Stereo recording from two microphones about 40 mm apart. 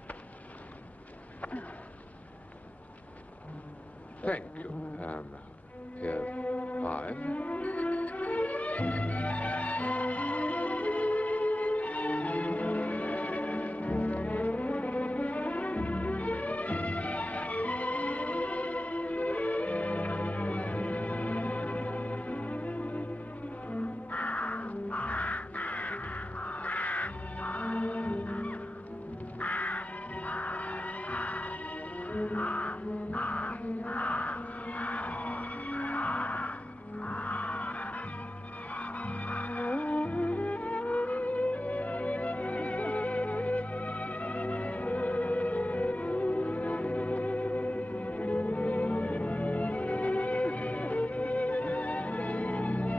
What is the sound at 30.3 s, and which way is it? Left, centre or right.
Music, left.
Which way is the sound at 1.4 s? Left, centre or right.
Left.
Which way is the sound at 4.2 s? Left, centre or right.
Left.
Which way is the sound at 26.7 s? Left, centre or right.
Left.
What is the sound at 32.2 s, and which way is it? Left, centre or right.
Crow, left.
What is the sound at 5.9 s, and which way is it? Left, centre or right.
Music, left.